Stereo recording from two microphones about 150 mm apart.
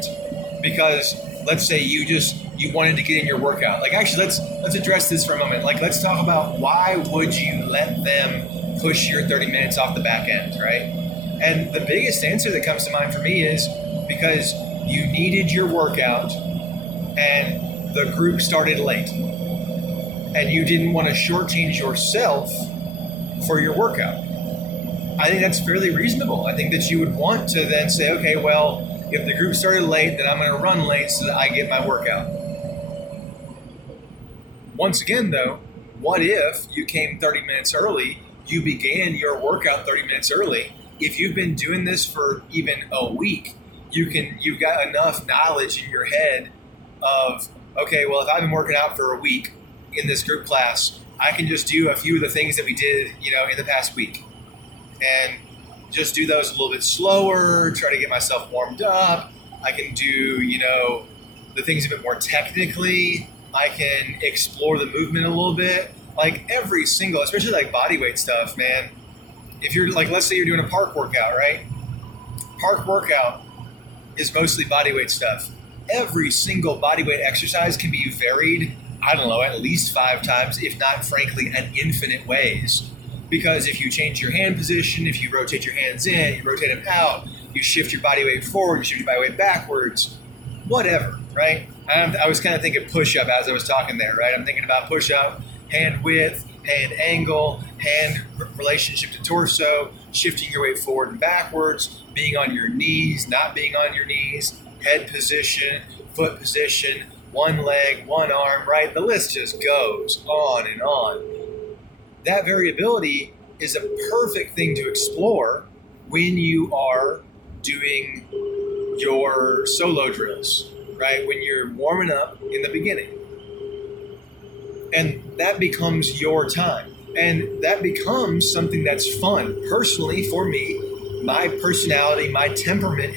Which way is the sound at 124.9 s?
55° right (ahead or behind).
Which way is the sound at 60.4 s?
65° right (ahead or behind).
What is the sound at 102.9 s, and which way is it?
Speech, 60° right (ahead or behind).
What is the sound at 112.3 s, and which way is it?
A man's voice, 60° right (ahead or behind).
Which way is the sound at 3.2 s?
60° right (ahead or behind).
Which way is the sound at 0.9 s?
50° right (ahead or behind).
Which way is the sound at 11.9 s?
60° right (ahead or behind).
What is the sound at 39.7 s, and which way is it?
A man's voice, 60° right (ahead or behind).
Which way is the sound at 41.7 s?
55° right (ahead or behind).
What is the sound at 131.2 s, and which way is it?
A man's voice, 55° right (ahead or behind).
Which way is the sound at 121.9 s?
55° right (ahead or behind).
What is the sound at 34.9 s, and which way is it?
A man's voice, 55° right (ahead or behind).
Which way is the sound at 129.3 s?
60° right (ahead or behind).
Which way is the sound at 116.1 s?
60° right (ahead or behind).